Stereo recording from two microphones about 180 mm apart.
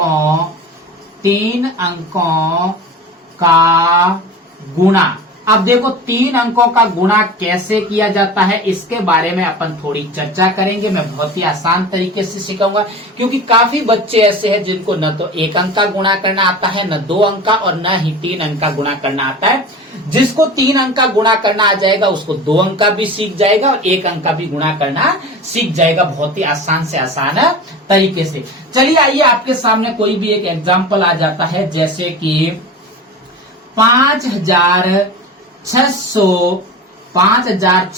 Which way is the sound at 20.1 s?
20° right (ahead or behind).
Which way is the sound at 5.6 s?
15° right (ahead or behind).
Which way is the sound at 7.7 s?
10° right (ahead or behind).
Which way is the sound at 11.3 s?
20° right (ahead or behind).